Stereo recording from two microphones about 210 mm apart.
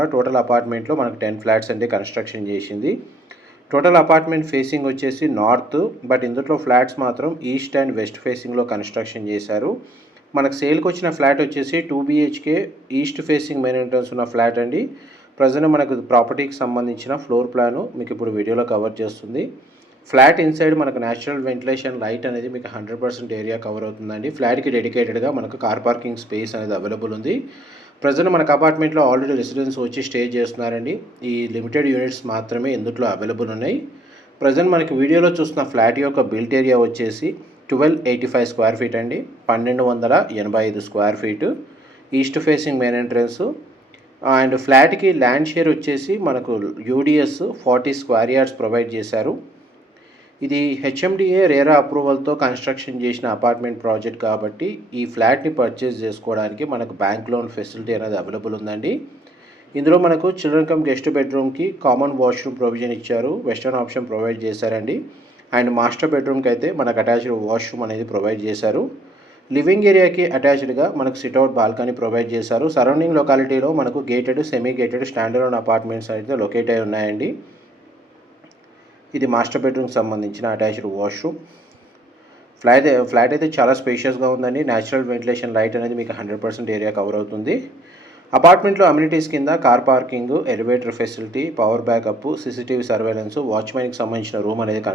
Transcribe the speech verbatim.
Total అపార్ట్మెంట్లో మనకు ten flats అంటే కన్స్ట్రక్షన్ చేసింది. టోటల్ అపార్ట్మెంట్ ఫేసింగ్ వచ్చేసి నార్త్, బట్ ఇందులో ఫ్లాట్స్ మాత్రం ఈస్ట్ అండ్ వెస్ట్ ఫేసింగ్లో కన్స్ట్రక్షన్ చేశారు. మనకు సేల్కి వచ్చిన ఫ్లాట్ వచ్చేసి two BHK east facing main entrance ఉన్న ఫ్లాట్ అండి. ప్రజెంట్ మనకు ప్రాపర్టీకి సంబంధించిన ఫ్లోర్ ప్లాను మీకు ఇప్పుడు వీడియోలో కవర్ చేస్తుంది. ఫ్లాట్ ఇన్సైడ్ మనకు న్యాచురల్ వెంటిలేషన్ లైట్ అనేది మీకు హండ్రెడ్ పర్సెంట్ ఏరియా కవర్ అవుతుందండి. ఫ్లాట్కి డెడికేటెడ్గా మనకు కార్ పార్కింగ్ స్పేస్ అనేది అవైలబుల్ ఉంది. ప్రజెంట్ మనకు అపార్ట్మెంట్లో ఆల్రెడీ రెసిడెన్స్ వచ్చి స్టే చేస్తున్నారండి. ఈ లిమిటెడ్ యూనిట్స్ మాత్రమే ఇందులో అవైలబుల్ ఉన్నాయి. ప్రజెంట్ మనకి వీడియోలో చూస్తున్న ఫ్లాట్ యొక్క బిల్ట్ ఏరియా వచ్చేసి twelve eighty five square feet అండి, పన్నెండు వందల ఎనభై ఐదు square feet, east facing main entrance. And ఫ్లాట్కి ల్యాండ్ షేర్ వచ్చేసి మనకు UDS forty square yards provide చేశారు. ఇది హెచ్ఎండిఏ రేరా అప్రూవల్తో కన్స్ట్రక్షన్ చేసిన అపార్ట్మెంట్ ప్రాజెక్ట్ కాబట్టి ఈ ఫ్లాట్ని పర్చేస్ చేసుకోవడానికి మనకు బ్యాంక్ లోన్ ఫెసిలిటీ అనేది అవైలబుల్ ఉందండి. ఇందులో మనకు చిల్డ్రన్ కమ్ గెస్ట్ బెడ్రూమ్కి కామన్ వాష్రూమ్ ప్రొవిజన్ ఇచ్చారు, వెస్టర్న్ ఆప్షన్ ప్రొవైడ్ చేశారండి. అండ్ మాస్టర్ బెడ్రూమ్కి అయితే మనకు అటాచ్డ్ వాష్రూమ్ అనేది ప్రొవైడ్ చేశారు. లివింగ్ ఏరియాకి అటాచ్డ్గా మనకు సిట్అవుట్ బాల్కనీ ప్రొవైడ్ చేశారు. సరౌండింగ్ లొకాలిటీలో మనకు gated semi gated standard apartments అయితే లొకేట్ అయి ఉన్నాయండి. ఇది మాస్టర్ బెడ్రూమ్కి సంబంధించిన అటాచ్డ్ వాష్రూమ్. ఫ్లాట్ ఫ్లాట్ అయితే చాలా స్పేషియస్గా ఉందండి. న్యాచురల్ వెంటిలేషన్ లైట్ అనేది మీకు హండ్రెడ్ పర్సెంట్ ఏరియా కవర్ అవుతుంది. అపార్ట్మెంట్లో అమ్యూనిటీస్ కింద car parking, elevator facility, power backup, CCTV surveillance, వాచ్మెన్కి సంబంధించిన రూమ్ అనేది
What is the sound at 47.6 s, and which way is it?
Speech, 15° right (ahead or behind).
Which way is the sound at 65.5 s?
15° right (ahead or behind).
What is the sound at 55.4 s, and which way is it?
Speech, 20° right (ahead or behind).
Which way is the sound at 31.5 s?
15° right (ahead or behind).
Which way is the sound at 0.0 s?
15° right (ahead or behind).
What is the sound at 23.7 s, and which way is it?
Speech, 15° right (ahead or behind).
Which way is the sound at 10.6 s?
15° right (ahead or behind).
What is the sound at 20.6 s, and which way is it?
Speech, 15° right (ahead or behind).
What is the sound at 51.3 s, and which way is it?
Speech, 15° right (ahead or behind).